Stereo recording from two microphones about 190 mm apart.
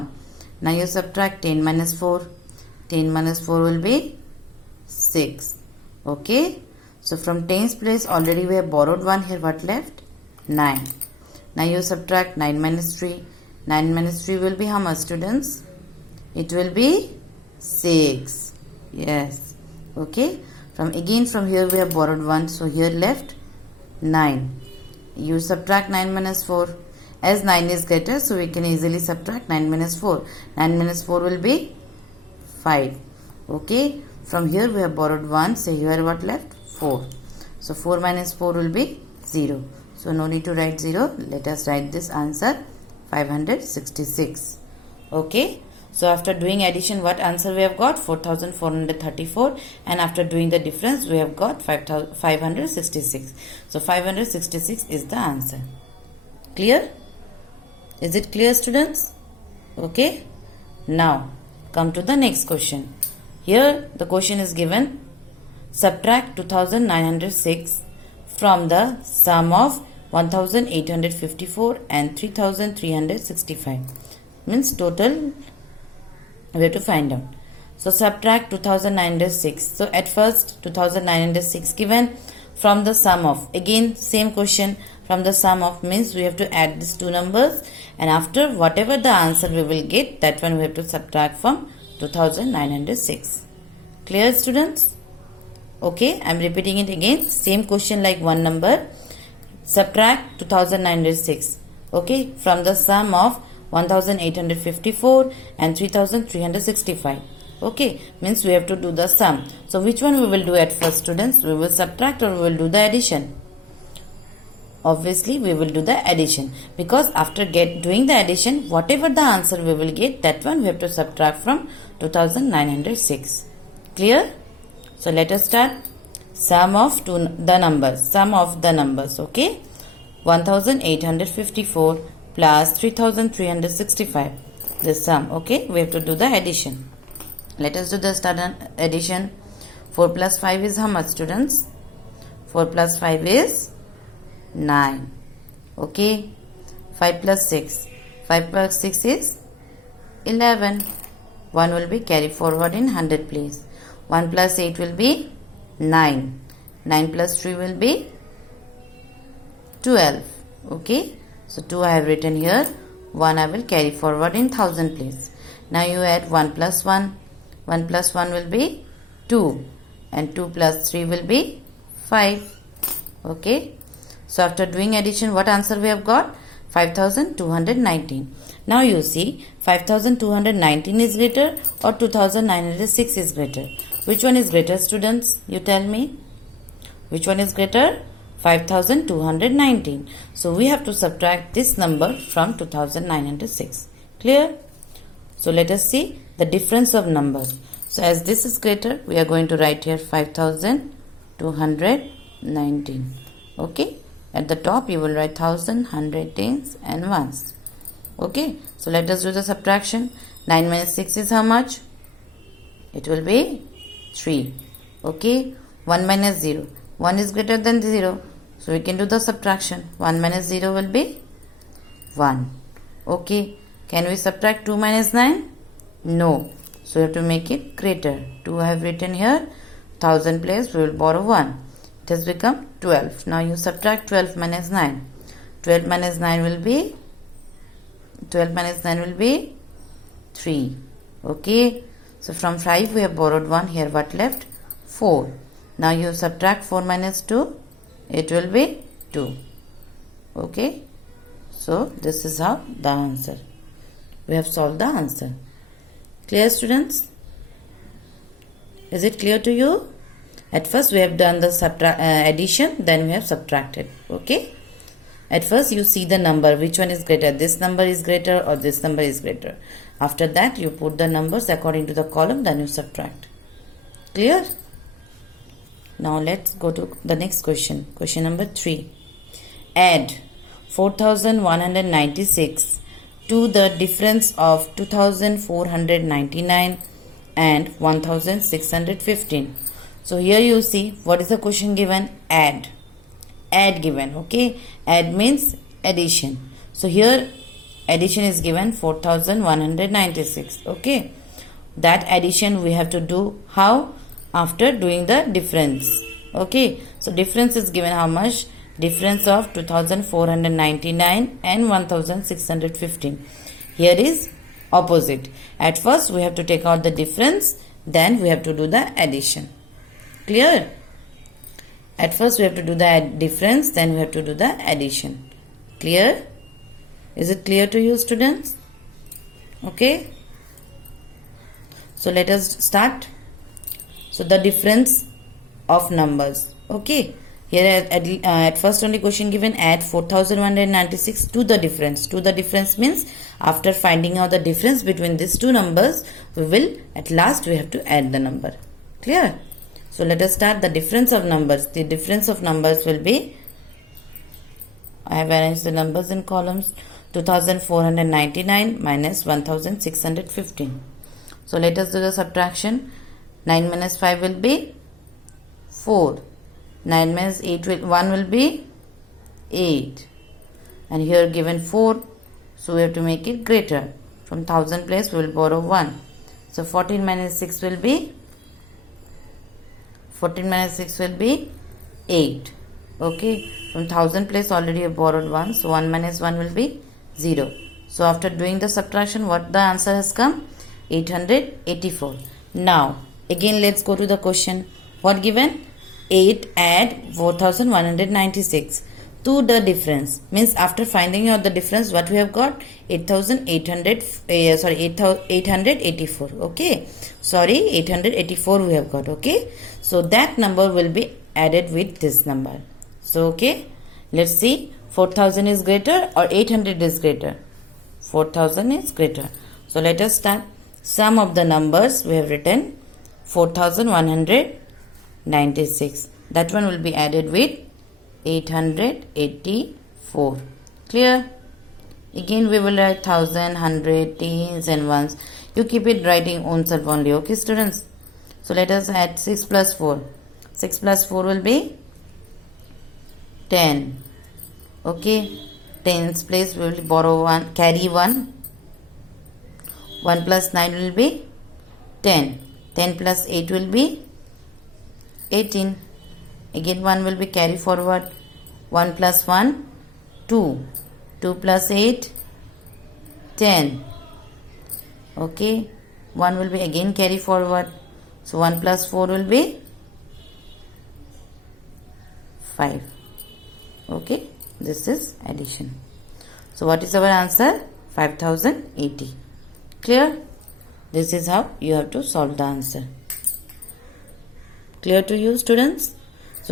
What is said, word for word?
Now you subtract ten minus four. ten minus four will be six. Okay. So from tens place already we have borrowed one. Here what left? nine. Now you subtract nine minus three. nine minus three will be how much, students? It will be six. Yes. Okay. From again from here we have borrowed one. So here left nine. You subtract nine minus four. As nine is greater, so we can easily subtract nine minus four. nine minus four will be five. Okay. From here we have borrowed one. So here what left? four. So four minus four will be zero. So no need to write zero. Let us write this answer five hundred sixty-six. Okay. So after doing addition, what answer we have got? four thousand four hundred thirty-four, and after doing the difference we have got five hundred sixty-six. So five hundred sixty-six is the answer. Clear? Is it clear, students? Okay. Now come to the next question. Here the question is given: subtract two thousand nine hundred six from the sum of one thousand eight hundred fifty-four and three thousand three hundred sixty-five. Means total we have to find out. So subtract two thousand nine hundred six. So at first two thousand nine hundred six given from the sum of, again same question, from the sum of means we have to add these two numbers, and after whatever the answer we will get, that one we have to subtract from two thousand nine hundred six. Clear, students? Okay, I am repeating it again. Same question like one number. Subtract two thousand nine hundred six. Okay, from the sum of one thousand eight hundred fifty-four and three thousand three hundred sixty-five. Okay, means we have to do the sum. So which one we will do at first, students? We will subtract or we will do the addition? Obviously we will do the addition, because after get doing the addition, whatever the answer we will get, that one we have to subtract from two thousand nine hundred six. Clear? So let us start. Sum of two, the numbers. Sum of the numbers. Okay. one thousand eight hundred fifty-four plus three thousand three hundred sixty-five. The sum. Okay. We have to do the addition. Let us do the start addition. four plus five is how much, students? four plus five is nine. Okay. five plus six. five plus six is eleven. one will be carried forward in one hundred place. one plus eight will be nine. nine plus three will be twelve. Okay. So two I have written here. one I will carry forward in one thousand place. Now you add one plus one. one plus one will be two. And two plus three will be five. Okay. So after doing addition, what answer we have got? five thousand two hundred nineteen. Now you see, five thousand two hundred nineteen is greater or two thousand nine hundred six is greater? Which one is greater, students? You tell me. Which one is greater? five thousand two hundred nineteen. So we have to subtract this number from two thousand nine hundred six. Clear? So let us see the difference of numbers. So as this is greater, we are going to write here five thousand two hundred nineteen. Okay. At the top you will write thousand, hundred, tens and ones. Okay. So let us do the subtraction. nine minus six is how much? It will be three. Okay. one minus zero. one is greater than zero. So we can do the subtraction. one minus zero will be one. Okay. Can we subtract two minus nine? No. So we have to make it greater. two I have written here. one thousand place we will borrow one. It has become twelve. Now you subtract twelve minus nine. twelve minus nine will be twelve minus nine will be three. Okay. So from five we have borrowed one. Here what left? four. Now you subtract four minus two. It will be two. Okay. So this is how the answer. We have solved the answer. Clear, students? Is it clear to you? At first we have done the subtra- uh, addition, then we have subtracted. Okay. At first you see the number, which one is greater, this number is greater or this number is greater. After that you put the numbers according to the column, then you subtract. Clear? Now let's go to the next question. Question number three. Add four thousand one hundred ninety-six to the difference of two thousand four hundred ninety-nine and one thousand six hundred fifteen. So here you see what is the question given? Add. Add given. Okay. Add means addition. So here addition is given four thousand one hundred ninety-six. Okay. That addition we have to do how? After doing the difference. Okay. So difference is given how much? Difference of two thousand four hundred ninety-nine and one thousand six hundred fifteen. Here is opposite. At first we have to take out the difference, then we have to do the addition. Clear? At first we have to do the difference, then we have to do the addition. Clear? Is it clear to you, students? Okay. So let us start. So the difference of numbers. Okay. Here at, uh, at first only question given, add four thousand one hundred ninety-six to the difference. To the difference means after finding out the difference between these two numbers, we will at last we have to add the number. Clear? So let us start the difference of numbers. The difference of numbers will be, I have arranged the numbers in columns, two thousand four hundred ninety-nine minus one thousand six hundred fifteen. So let us do the subtraction. nine minus five will be four. nine minus eight will, one will be eight. And here given four. So we have to make it greater. From one thousand place we will borrow one. So fourteen minus six will be fourteen minus six will be eight. Okay. From one thousand place already have borrowed one. So one minus one will be zero. So after doing the subtraction, what the answer has come? eight hundred eighty-four. Now again let's go to the question. What given? eight add four thousand one hundred ninety-six to the difference. Means after finding out the difference, what we have got? eight thousand eight hundred, uh, sorry, eight hundred eighty-four. Okay. Sorry, eight hundred eighty-four we have got. Okay. So that number will be added with this number. So, okay. Let's see. four thousand is greater or eight hundred is greater? four thousand is greater. So let us start. Sum of the numbers we have written four thousand one hundred ninety-six. That one will be added with eight hundred eighty-four. Clear? Again we will write thousand, hundred, tens and ones. You keep it writing own self only. Okay, students? So let us add six plus four. six plus four will be ten. Okay. Tens place we will borrow one, carry one. one plus nine will be ten. ten plus eight will be eighteen. Again one will be carry forward. one plus one, two. two plus eight, ten. Okay. one will be again carry forward. So one plus four will be five. Okay. This is addition. So what is our answer? five thousand eighty. Clear? This is how you have to solve the answer. Clear to you, students?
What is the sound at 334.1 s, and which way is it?
Speech, 35° left (ahead or behind).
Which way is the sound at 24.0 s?
25° left (ahead or behind).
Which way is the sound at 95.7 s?
30° left (ahead or behind).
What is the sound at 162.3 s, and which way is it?
A woman's voice, 25° left (ahead or behind).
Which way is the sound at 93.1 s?
35° left (ahead or behind).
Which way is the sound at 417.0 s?
25° left (ahead or behind).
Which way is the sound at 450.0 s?
25° left (ahead or behind).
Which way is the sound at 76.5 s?
30° left (ahead or behind).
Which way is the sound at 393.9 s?
30° left (ahead or behind).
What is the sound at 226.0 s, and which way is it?
A woman's voice, 25° left (ahead or behind).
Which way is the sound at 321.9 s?
35° left (ahead or behind).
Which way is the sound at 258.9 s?
40° left (ahead or behind).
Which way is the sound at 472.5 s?
25° left (ahead or behind).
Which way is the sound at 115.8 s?
30° left (ahead or behind).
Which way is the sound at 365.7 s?
25° left (ahead or behind).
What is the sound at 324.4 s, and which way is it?
Speech, 35° left (ahead or behind).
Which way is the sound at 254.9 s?
40° left (ahead or behind).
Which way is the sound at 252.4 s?
30° left (ahead or behind).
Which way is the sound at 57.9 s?
35° left (ahead or behind).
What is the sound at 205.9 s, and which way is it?
A woman's voice, 25° left (ahead or behind).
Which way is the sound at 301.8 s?
30° left (ahead or behind).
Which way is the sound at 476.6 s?
25° left (ahead or behind).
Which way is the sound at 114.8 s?
25° left (ahead or behind).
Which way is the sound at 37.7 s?
20° left (ahead or behind).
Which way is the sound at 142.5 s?
25° left (ahead or behind).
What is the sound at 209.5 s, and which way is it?
A woman's voice, 25° left (ahead or behind).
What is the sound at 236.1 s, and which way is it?
A woman's voice, 25° left (ahead or behind).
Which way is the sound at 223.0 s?
25° left (ahead or behind).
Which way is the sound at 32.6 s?
25° left (ahead or behind).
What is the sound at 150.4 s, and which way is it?
A woman's voice, 25° left (ahead or behind).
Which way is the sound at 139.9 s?
25° left (ahead or behind).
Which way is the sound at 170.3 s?
25° left (ahead or behind).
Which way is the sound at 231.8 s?
25° left (ahead or behind).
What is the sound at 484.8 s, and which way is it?
A woman's voice, 35° left (ahead or behind).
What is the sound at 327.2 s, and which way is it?
Speech, 35° left (ahead or behind).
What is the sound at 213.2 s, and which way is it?
A woman's voice, 25° left (ahead or behind).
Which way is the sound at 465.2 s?
25° left (ahead or behind).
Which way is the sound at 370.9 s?
25° left (ahead or behind).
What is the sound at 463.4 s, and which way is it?
A woman's voice, 30° left (ahead or behind).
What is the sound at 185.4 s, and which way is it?
A woman's voice, 30° left (ahead or behind).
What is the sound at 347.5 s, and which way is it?
A woman's voice, 35° left (ahead or behind).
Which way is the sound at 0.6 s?
25° left (ahead or behind).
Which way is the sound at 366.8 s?
25° left (ahead or behind).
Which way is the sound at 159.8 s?
25° left (ahead or behind).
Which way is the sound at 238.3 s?
25° left (ahead or behind).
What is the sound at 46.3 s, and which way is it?
A woman's voice, 30° left (ahead or behind).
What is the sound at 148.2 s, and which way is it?
A woman's voice, 25° left (ahead or behind).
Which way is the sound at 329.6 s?
35° left (ahead or behind).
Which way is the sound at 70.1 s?
30° left (ahead or behind).